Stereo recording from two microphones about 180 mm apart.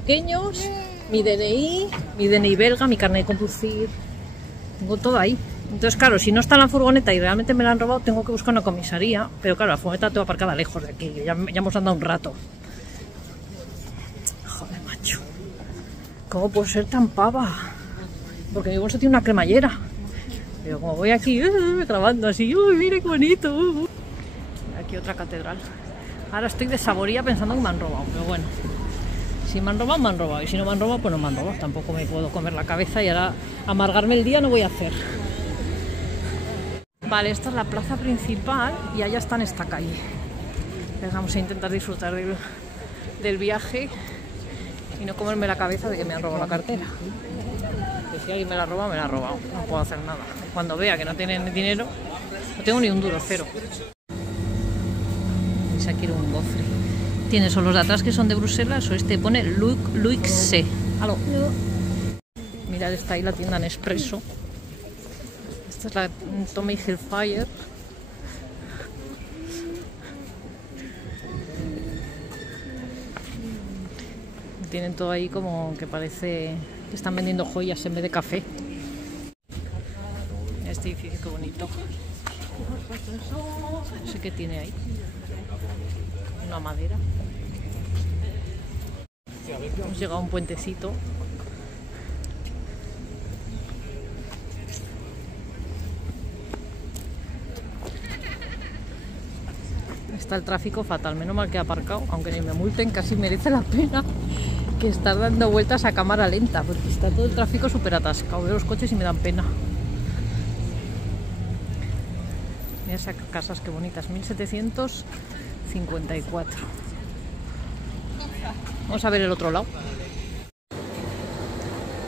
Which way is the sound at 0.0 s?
25° left (ahead or behind).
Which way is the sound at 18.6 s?
25° left (ahead or behind).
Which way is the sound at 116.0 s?
5° left (ahead or behind).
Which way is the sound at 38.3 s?
10° left (ahead or behind).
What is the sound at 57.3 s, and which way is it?
Speech, centre (ahead or behind).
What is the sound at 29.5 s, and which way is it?
Speech, 25° left (ahead or behind).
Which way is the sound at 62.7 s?
10° left (ahead or behind).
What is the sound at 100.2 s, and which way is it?
Speech, 15° left (ahead or behind).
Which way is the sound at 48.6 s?
10° left (ahead or behind).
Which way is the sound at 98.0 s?
75° left (ahead or behind).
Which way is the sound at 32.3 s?
20° left (ahead or behind).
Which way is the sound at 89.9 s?
Centre (ahead or behind).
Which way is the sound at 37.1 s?
Centre (ahead or behind).